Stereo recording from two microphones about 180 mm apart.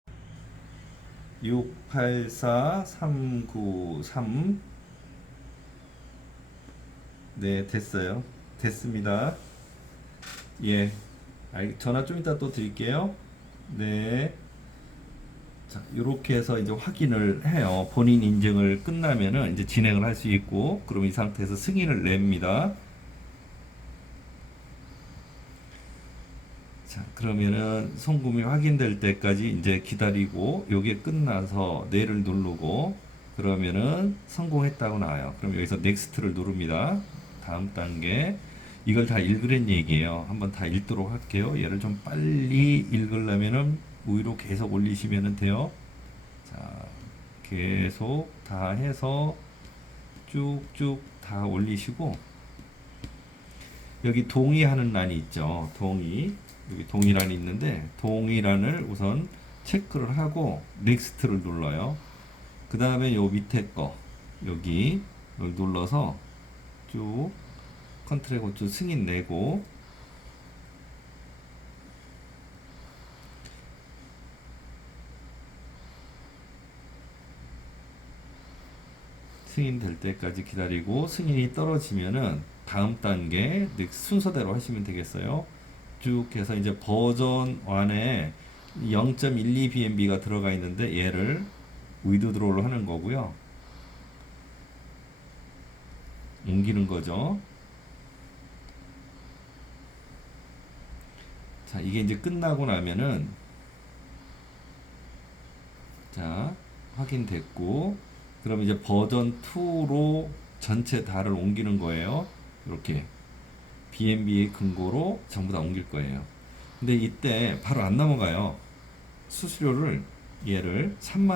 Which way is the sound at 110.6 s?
40° left (ahead or behind).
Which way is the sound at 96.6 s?
45° left (ahead or behind).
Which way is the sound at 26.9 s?
40° left (ahead or behind).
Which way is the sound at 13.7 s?
30° left (ahead or behind).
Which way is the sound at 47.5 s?
40° left (ahead or behind).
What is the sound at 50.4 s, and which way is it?
Speech, 35° left (ahead or behind).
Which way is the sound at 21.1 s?
35° left (ahead or behind).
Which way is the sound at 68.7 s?
45° left (ahead or behind).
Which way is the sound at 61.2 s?
45° left (ahead or behind).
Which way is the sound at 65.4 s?
40° left (ahead or behind).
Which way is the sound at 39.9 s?
40° left (ahead or behind).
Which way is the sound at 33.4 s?
40° left (ahead or behind).